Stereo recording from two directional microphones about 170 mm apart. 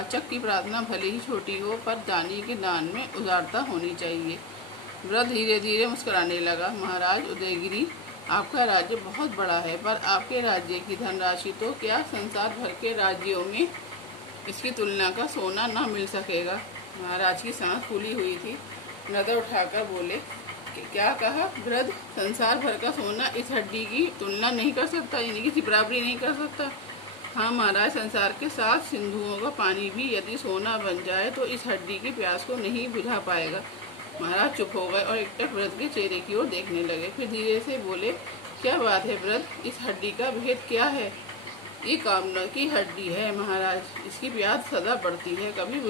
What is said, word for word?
वाचक की प्रार्थना भले ही छोटी हो पर दानी के दान में उदारता होनी चाहिए। वृद्ध धीरे धीरे मुस्कुराने लगा। महाराज उदयगिरी, आपका राज्य बहुत बड़ा है, पर आपके राज्य की धनराशि तो क्या संसार भर के राज्यों में इसकी तुलना का सोना ना मिल सकेगा। महाराज की सांस फूली हुई थी। नजर उठाकर बोले, क्या कहा? वृद्ध, संसार भर का सोना इस हड्डी की तुलना नहीं कर सकता, यानी कि बराबरी नहीं कर सकता। हाँ महाराज, संसार के सात सिंधुओं का पानी भी यदि सोना बन जाए तो इस हड्डी की प्यास को नहीं बुझा पाएगा। महाराज चुप हो गए और एकटक वृद्ध के चेहरे की ओर देखने लगे। फिर धीरे से बोले, क्या बात है वृद्ध, इस हड्डी का भेद क्या है? ये कामना की हड्डी है महाराज, इसकी प्यास सदा बढ़ती है, कभी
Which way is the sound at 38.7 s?
35° left (ahead or behind).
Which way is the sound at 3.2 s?
30° left (ahead or behind).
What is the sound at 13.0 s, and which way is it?
Speech, 35° left (ahead or behind).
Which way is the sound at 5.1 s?
25° left (ahead or behind).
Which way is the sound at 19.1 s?
50° left (ahead or behind).